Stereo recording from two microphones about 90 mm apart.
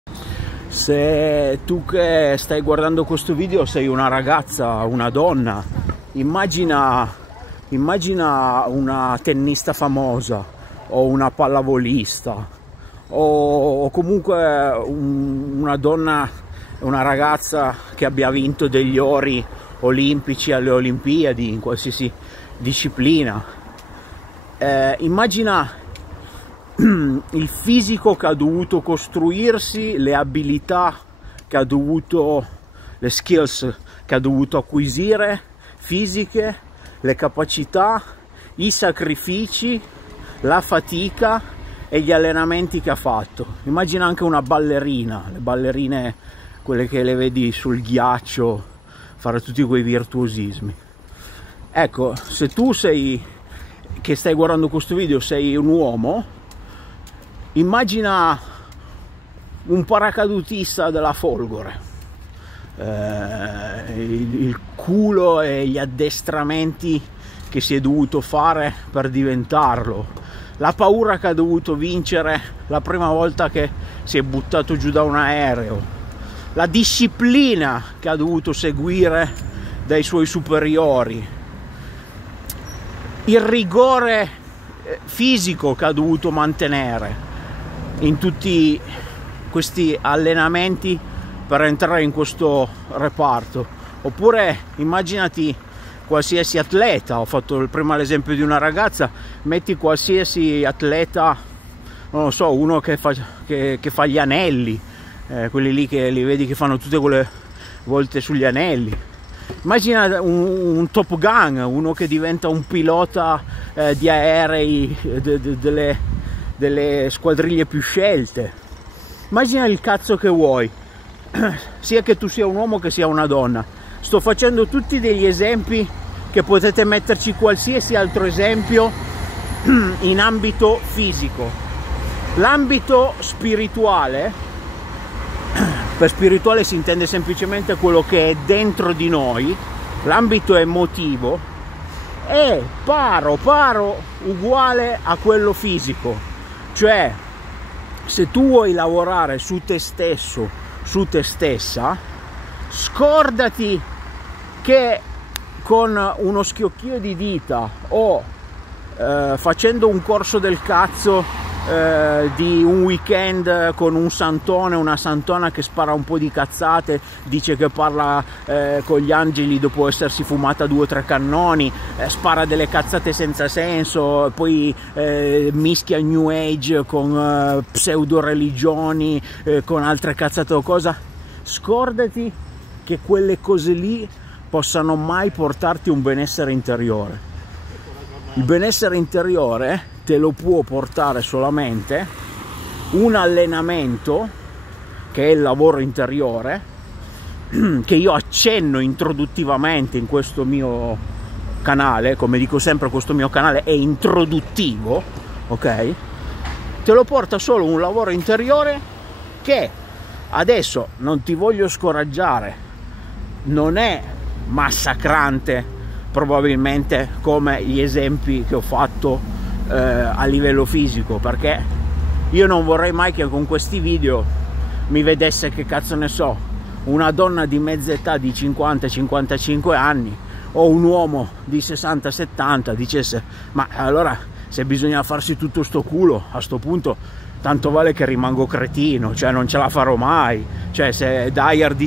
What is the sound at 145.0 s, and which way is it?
Speech, 30° left (ahead or behind).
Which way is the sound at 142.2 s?
20° left (ahead or behind).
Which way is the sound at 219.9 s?
15° left (ahead or behind).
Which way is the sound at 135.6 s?
30° left (ahead or behind).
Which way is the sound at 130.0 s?
30° left (ahead or behind).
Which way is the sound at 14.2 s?
25° left (ahead or behind).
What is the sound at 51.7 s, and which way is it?
A man's voice, 15° left (ahead or behind).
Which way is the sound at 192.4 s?
75° right (ahead or behind).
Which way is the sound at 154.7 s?
20° left (ahead or behind).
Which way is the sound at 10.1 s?
30° left (ahead or behind).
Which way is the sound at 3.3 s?
10° left (ahead or behind).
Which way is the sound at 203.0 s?
20° left (ahead or behind).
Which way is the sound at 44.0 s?
20° left (ahead or behind).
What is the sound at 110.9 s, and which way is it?
Speech, 15° left (ahead or behind).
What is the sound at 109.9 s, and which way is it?
Speech, 20° left (ahead or behind).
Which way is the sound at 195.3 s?
25° left (ahead or behind).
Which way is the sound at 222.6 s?
25° left (ahead or behind).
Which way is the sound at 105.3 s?
15° left (ahead or behind).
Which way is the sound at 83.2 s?
5° left (ahead or behind).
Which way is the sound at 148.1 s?
20° left (ahead or behind).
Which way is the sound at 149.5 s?
35° left (ahead or behind).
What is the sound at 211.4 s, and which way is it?
Speech, 25° left (ahead or behind).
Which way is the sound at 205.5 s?
30° left (ahead or behind).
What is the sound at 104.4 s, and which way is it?
Speech, centre (ahead or behind).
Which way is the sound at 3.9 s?
20° left (ahead or behind).